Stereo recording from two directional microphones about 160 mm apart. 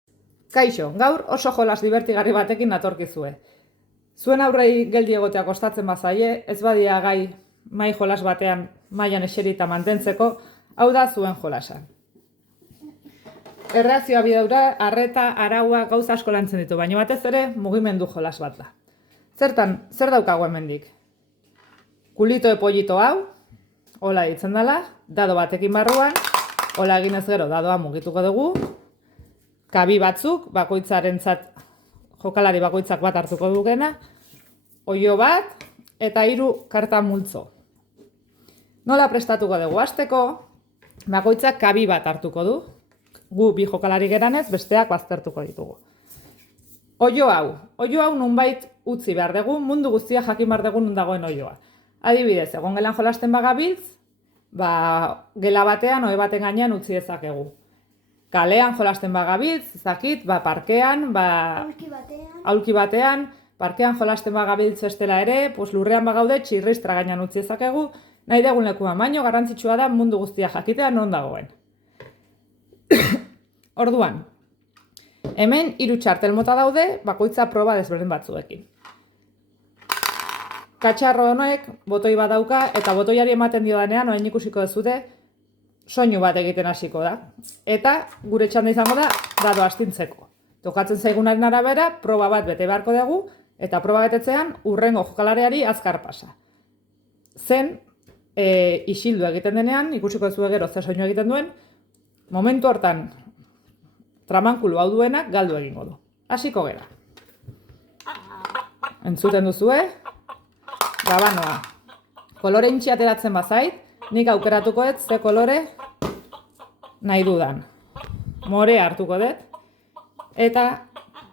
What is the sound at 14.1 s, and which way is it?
Speech, 45° left (ahead or behind).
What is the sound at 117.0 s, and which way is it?
Speech, 35° left (ahead or behind).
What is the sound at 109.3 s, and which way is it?
Speech, 30° left (ahead or behind).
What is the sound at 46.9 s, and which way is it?
Speech, 30° left (ahead or behind).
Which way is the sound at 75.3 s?
30° left (ahead or behind).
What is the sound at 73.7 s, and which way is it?
Speech, 35° left (ahead or behind).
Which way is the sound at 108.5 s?
20° left (ahead or behind).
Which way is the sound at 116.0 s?
Centre (ahead or behind).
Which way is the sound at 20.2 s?
25° left (ahead or behind).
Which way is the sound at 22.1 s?
25° left (ahead or behind).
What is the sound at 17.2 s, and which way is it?
Speech, 30° left (ahead or behind).